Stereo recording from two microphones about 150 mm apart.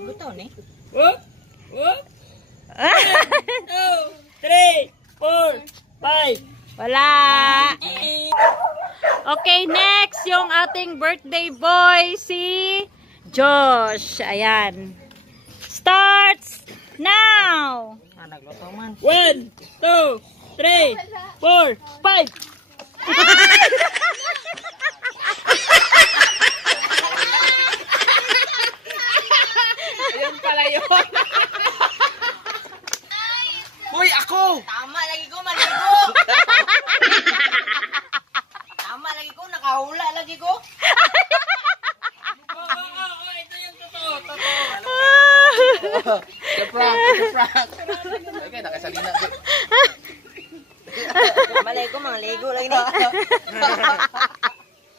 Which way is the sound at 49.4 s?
30° right (ahead or behind).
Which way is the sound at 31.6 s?
40° right (ahead or behind).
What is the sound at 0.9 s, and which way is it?
Speech, 90° left.